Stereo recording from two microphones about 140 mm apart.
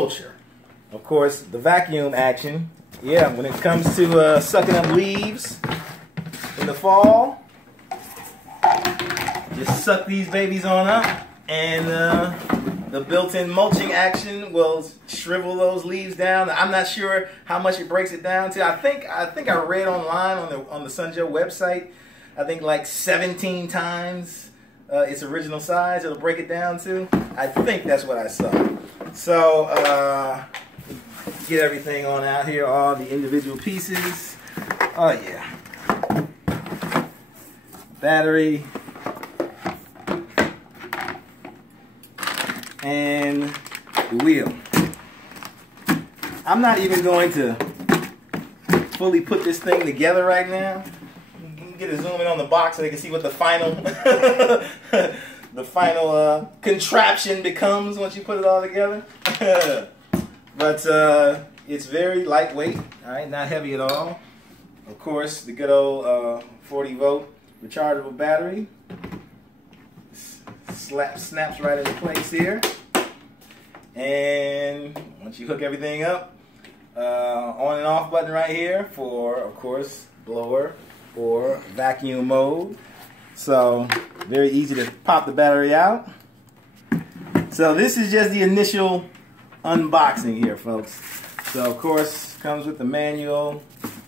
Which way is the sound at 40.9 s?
15° left (ahead or behind).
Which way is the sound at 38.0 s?
Centre (ahead or behind).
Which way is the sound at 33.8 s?
Centre (ahead or behind).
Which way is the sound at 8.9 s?
5° right (ahead or behind).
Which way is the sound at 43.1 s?
10° right (ahead or behind).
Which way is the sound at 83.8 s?
15° right (ahead or behind).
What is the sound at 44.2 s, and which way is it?
Speech, 5° left (ahead or behind).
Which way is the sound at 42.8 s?
20° right (ahead or behind).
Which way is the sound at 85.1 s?
25° right (ahead or behind).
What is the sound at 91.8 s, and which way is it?
Speech, 25° right (ahead or behind).